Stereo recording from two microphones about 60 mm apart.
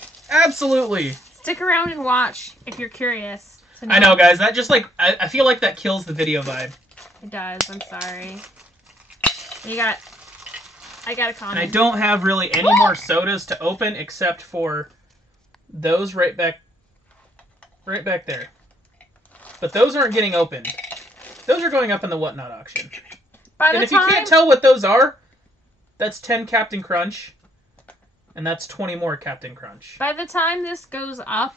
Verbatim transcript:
Absolutely. Stick around and watch if you're curious. Know. I know, guys. That just like I, I feel like that kills the video vibe. It does. I'm sorry. You got. I got a comment. And I don't have really any more sodas to open except for those right back, right back there. But those aren't getting opened. Those are going up in the Whatnot auction. By the and if time... you can't tell what those are, that's ten Captain Crunch, and that's twenty more Captain Crunch. By the time this goes up,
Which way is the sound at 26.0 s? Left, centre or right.
Right.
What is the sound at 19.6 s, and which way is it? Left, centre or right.
Speech, right.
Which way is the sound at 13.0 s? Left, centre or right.
Right.